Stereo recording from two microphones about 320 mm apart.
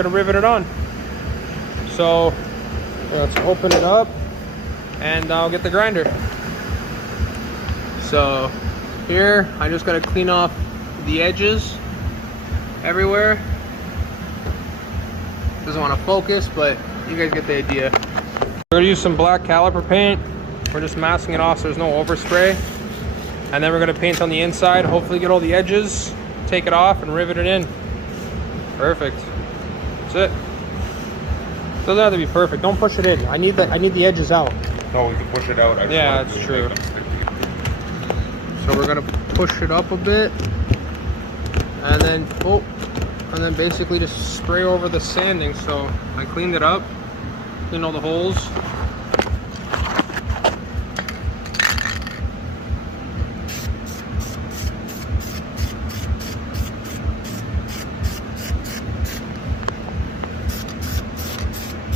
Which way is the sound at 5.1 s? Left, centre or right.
Centre.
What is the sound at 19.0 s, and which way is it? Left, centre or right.
Speech, right.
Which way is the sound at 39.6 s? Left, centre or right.
Centre.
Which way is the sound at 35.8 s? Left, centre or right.
Centre.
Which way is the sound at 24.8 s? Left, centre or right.
Right.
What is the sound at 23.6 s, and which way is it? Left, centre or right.
Speech, centre.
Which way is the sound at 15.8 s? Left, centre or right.
Centre.